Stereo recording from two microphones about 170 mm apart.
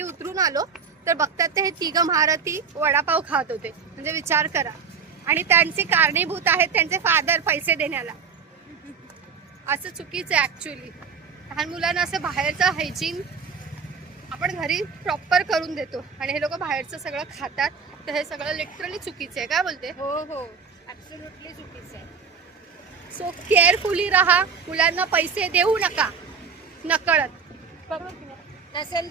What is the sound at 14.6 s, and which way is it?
A woman's voice, centre (ahead or behind).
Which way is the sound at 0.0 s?
15° right (ahead or behind).